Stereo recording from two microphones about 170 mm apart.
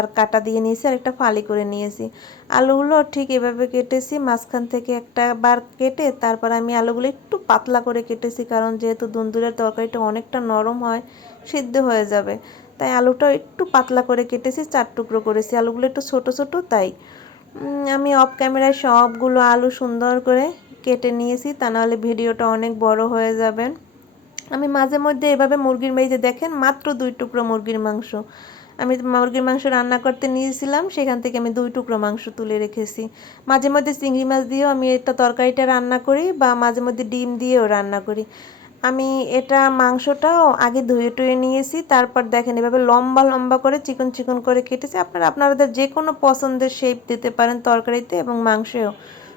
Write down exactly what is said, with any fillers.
আর কাটা দিয়ে নিয়েছি আর একটা ফালি করে নিয়েছি। আলুগুলো ঠিক এভাবে কেটেছি, মাঝখান থেকে একটা বার কেটে তারপর আমি আলুগুলো একটু পাতলা করে কেটেছি, কারণ যেহেতু দুন্দুলের তরকারিটা অনেকটা নরম হয়, সিদ্ধ হয়ে যাবে, তাই আলুটা একটু পাতলা করে কেটেছি, চার টুকরো করেছি। আলুগুলো একটু ছোট ছোট, তাই আমি অফ ক্যামেরায় সবগুলো আলু সুন্দর করে কেটে নিয়েছি, তা নাহলে ভিডিওটা অনেক বড় হয়ে যাবে। আমি মাঝে মধ্যে এভাবে মুরগির মেয়ে যে দেখেন মাত্র দুই টুকরো মুরগির মাংস, আমি মুরগির মাংস রান্না করতে নিয়েছিলাম, সেখান থেকে আমি দুই টুকরো মাংস তুলে রেখেছি। মাঝে মধ্যে চিংড়ি মাছ দিয়েও আমি এটা তরকারিটা রান্না করি, বা মাঝে মধ্যে ডিম দিয়েও রান্না করি। আমি এটা মাংসটাও আগে ধুয়ে টুয়ে নিয়েছি, তারপর দেখেন এভাবে লম্বা লম্বা করে চিকন চিকন করে কেটেছি। আপনারা আপনাদের যে কোনো পছন্দের শেপ দিতে পারেন তরকারিতে এবং মাংসেও,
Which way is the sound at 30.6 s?
25° left (ahead or behind).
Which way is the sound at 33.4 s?
25° left (ahead or behind).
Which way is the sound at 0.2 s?
30° left (ahead or behind).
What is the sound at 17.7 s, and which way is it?
Speech, 20° left (ahead or behind).